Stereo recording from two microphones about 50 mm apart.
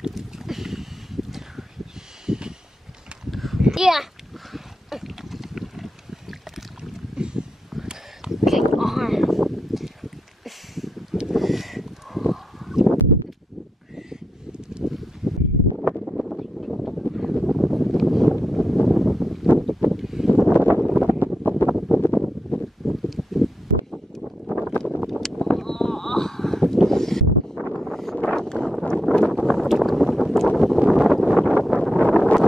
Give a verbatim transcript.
Yeah. Okay, arm.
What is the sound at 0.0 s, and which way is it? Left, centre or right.
Boat, centre.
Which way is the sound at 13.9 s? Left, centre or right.
Centre.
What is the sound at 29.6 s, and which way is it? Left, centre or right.
Boat, centre.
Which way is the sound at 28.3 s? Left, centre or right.
Centre.